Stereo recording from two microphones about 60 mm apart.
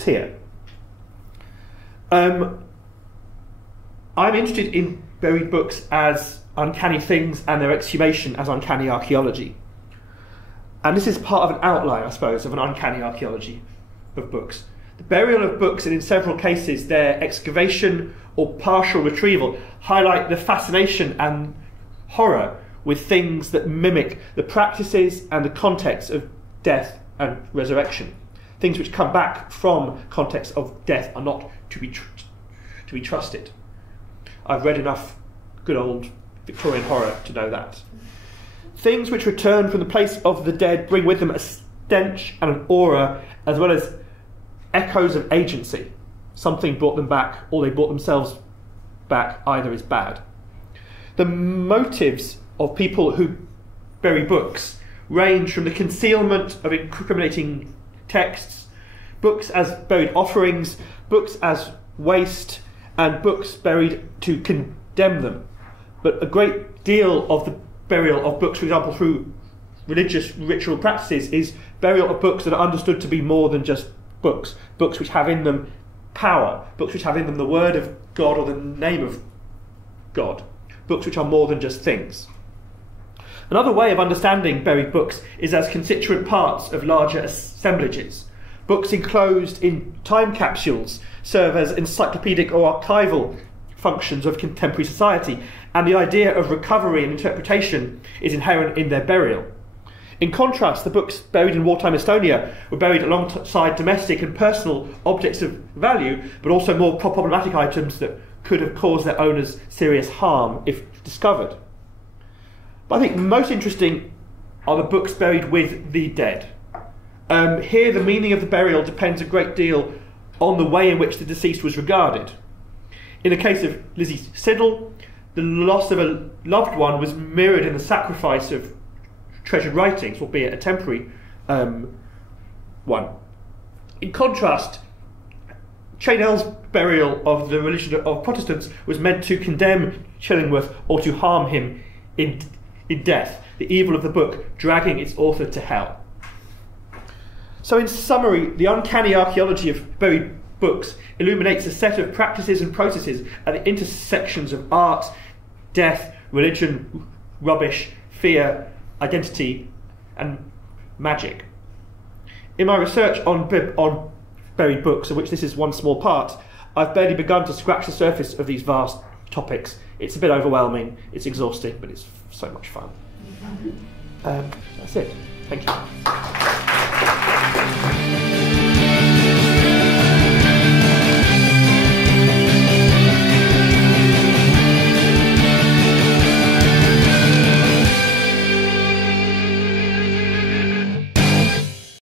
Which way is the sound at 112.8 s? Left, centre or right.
Centre.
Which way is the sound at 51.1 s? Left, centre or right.
Centre.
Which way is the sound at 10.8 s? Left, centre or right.
Centre.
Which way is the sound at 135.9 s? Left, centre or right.
Centre.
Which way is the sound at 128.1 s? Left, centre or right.
Right.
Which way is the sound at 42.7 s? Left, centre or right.
Right.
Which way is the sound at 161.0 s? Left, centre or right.
Right.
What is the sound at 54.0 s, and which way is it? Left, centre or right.
Speech, right.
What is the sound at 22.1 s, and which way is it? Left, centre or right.
A man's voice, right.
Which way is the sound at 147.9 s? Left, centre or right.
Centre.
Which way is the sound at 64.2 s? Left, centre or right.
Centre.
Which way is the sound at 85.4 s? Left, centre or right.
Right.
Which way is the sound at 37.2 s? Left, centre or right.
Centre.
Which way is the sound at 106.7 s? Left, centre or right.
Right.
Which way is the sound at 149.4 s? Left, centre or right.
Centre.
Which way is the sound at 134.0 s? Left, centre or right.
Centre.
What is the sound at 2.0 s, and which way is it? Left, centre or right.
Speech, right.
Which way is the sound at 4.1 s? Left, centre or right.
Centre.